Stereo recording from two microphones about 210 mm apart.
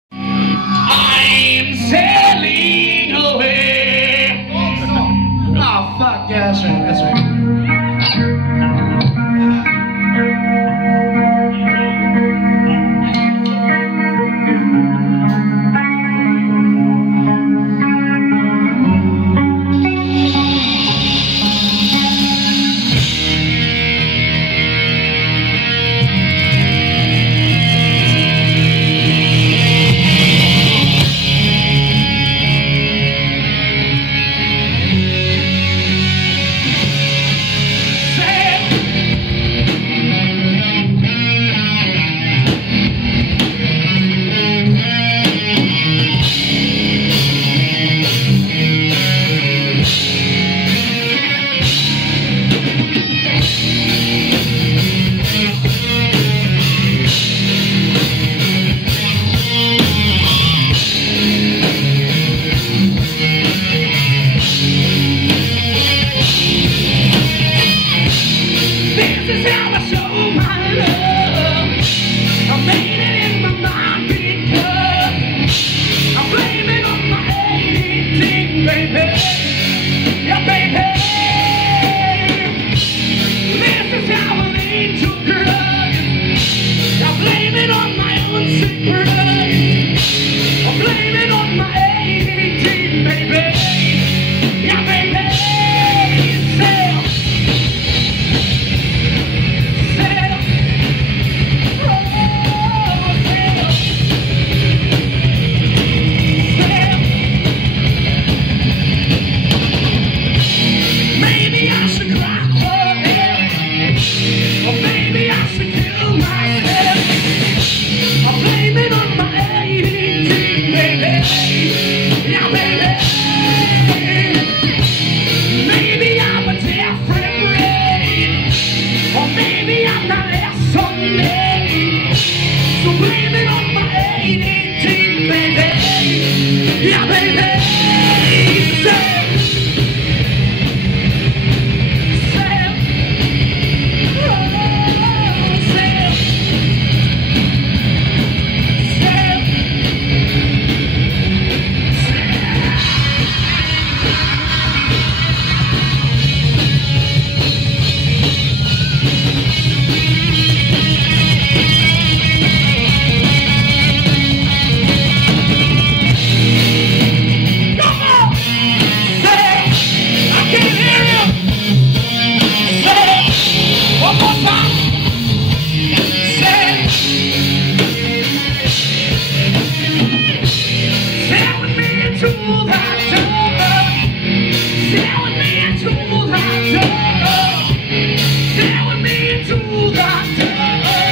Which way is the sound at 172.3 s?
35° right (ahead or behind).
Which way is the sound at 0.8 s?
40° right (ahead or behind).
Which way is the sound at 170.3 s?
40° right (ahead or behind).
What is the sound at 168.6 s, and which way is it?
Music, 45° right (ahead or behind).